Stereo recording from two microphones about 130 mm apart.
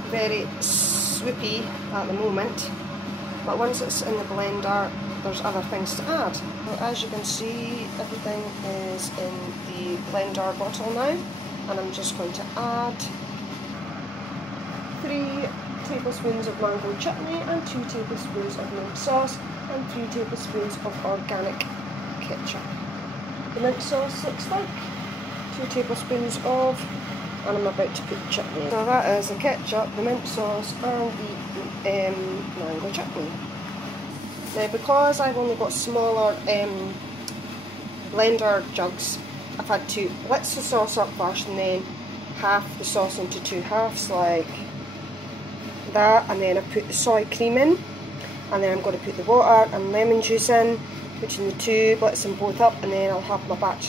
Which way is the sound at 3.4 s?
10° right (ahead or behind).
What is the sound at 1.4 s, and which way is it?
Speech, 10° right (ahead or behind).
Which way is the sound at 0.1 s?
10° right (ahead or behind).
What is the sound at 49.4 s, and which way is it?
Speech, 15° right (ahead or behind).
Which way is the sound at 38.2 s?
15° right (ahead or behind).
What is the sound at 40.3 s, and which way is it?
Speech, 15° right (ahead or behind).